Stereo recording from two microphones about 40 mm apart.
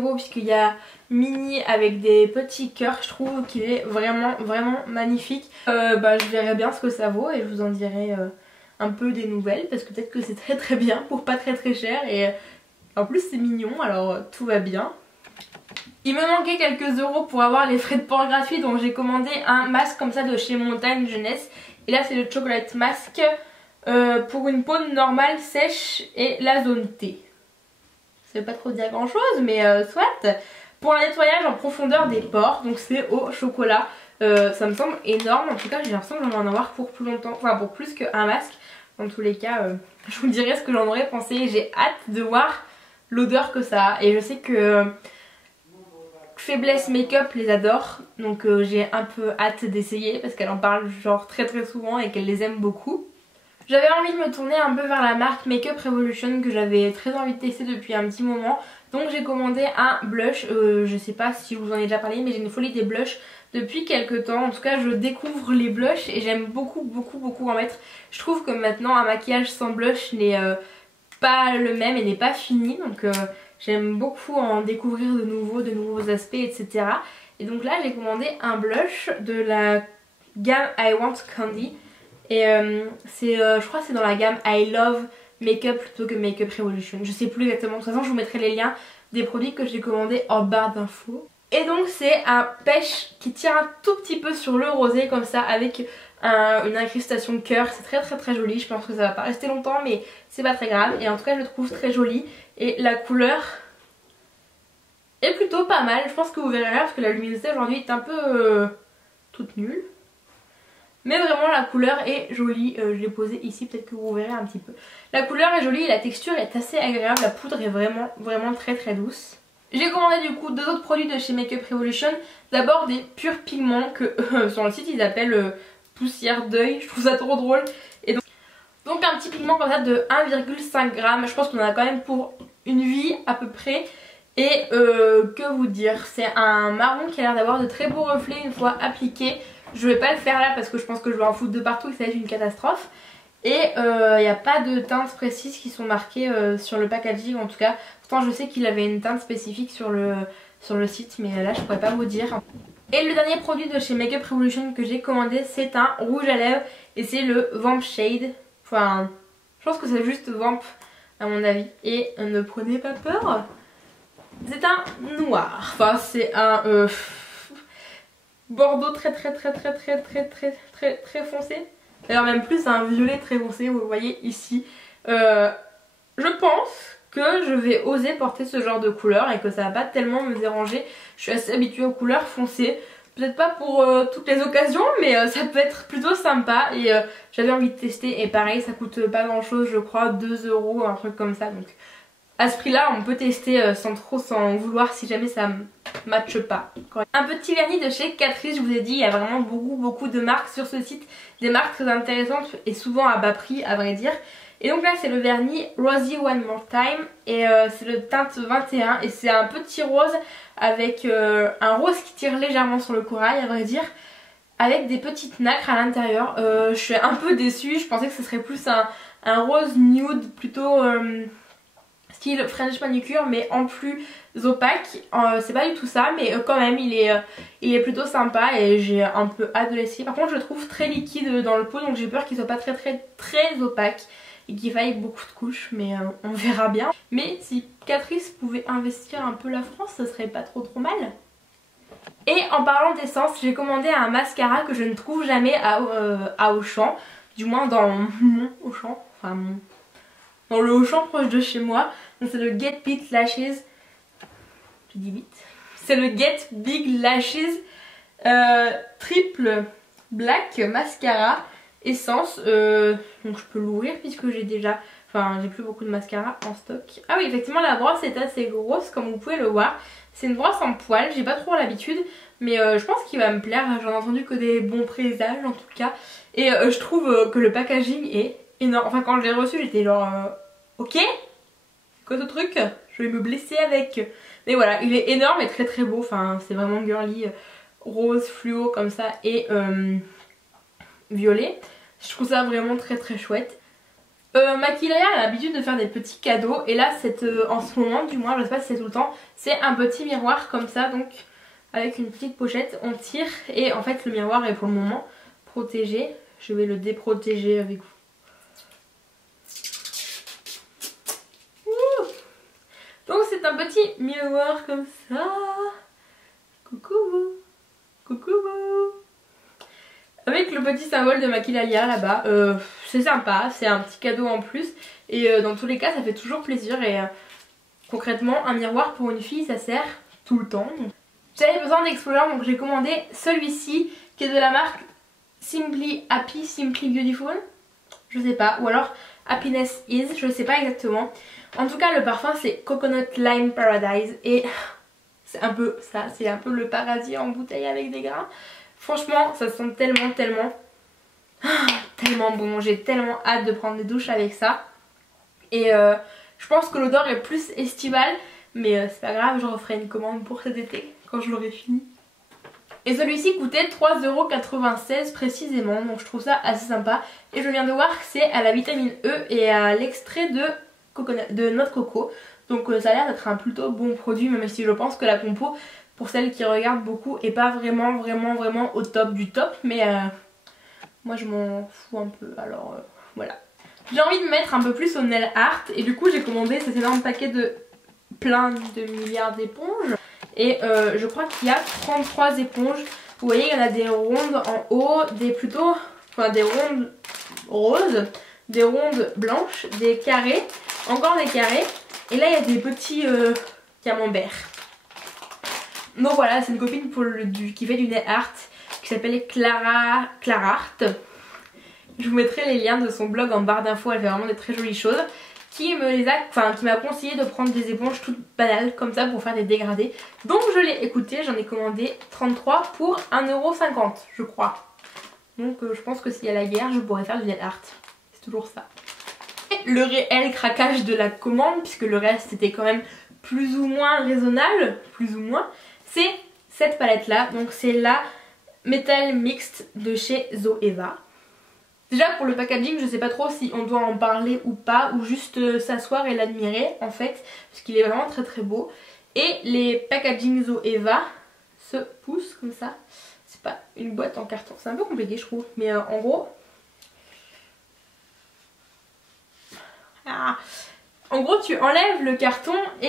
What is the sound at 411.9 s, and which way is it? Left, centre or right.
Speech, centre.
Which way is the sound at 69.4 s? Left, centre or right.
Centre.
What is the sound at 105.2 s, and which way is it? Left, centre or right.
Speech, centre.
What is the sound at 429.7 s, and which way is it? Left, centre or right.
A woman's voice, centre.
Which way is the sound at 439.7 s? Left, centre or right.
Centre.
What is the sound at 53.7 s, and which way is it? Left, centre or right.
Speech, centre.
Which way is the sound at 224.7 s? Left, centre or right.
Centre.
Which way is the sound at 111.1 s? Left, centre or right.
Centre.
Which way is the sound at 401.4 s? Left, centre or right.
Centre.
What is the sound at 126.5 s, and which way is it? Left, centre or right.
Speech, centre.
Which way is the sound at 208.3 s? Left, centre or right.
Centre.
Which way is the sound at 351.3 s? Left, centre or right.
Centre.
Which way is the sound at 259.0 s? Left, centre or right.
Centre.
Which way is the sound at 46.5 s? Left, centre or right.
Centre.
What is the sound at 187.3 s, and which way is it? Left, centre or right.
Speech, centre.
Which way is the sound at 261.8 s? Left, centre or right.
Centre.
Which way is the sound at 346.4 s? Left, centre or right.
Centre.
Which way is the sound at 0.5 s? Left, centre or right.
Centre.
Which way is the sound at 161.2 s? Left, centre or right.
Centre.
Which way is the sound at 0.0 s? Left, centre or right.
Centre.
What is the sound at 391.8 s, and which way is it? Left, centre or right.
Speech, centre.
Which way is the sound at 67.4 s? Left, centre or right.
Centre.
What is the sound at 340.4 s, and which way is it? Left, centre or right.
A woman's voice, centre.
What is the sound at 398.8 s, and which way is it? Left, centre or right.
Speech, centre.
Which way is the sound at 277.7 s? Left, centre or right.
Centre.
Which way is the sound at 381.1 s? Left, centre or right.
Centre.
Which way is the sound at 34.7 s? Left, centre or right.
Centre.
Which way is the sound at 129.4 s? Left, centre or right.
Centre.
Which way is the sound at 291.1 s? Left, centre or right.
Centre.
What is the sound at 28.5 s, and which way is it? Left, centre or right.
A woman's voice, centre.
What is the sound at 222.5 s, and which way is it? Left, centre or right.
Speech, centre.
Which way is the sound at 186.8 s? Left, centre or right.
Centre.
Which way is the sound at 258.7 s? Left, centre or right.
Centre.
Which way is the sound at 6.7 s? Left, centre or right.
Centre.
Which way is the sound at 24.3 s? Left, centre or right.
Centre.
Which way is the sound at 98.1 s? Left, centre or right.
Centre.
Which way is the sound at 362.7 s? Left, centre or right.
Centre.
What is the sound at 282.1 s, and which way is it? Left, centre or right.
Speech, centre.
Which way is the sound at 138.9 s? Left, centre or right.
Centre.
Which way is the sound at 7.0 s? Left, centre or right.
Centre.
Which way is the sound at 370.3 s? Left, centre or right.
Centre.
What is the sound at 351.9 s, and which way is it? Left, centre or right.
Speech, centre.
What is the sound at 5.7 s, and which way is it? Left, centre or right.
Speech, centre.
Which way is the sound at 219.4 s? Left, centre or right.
Centre.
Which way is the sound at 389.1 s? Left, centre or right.
Centre.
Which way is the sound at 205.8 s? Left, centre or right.
Centre.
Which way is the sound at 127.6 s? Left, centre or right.
Centre.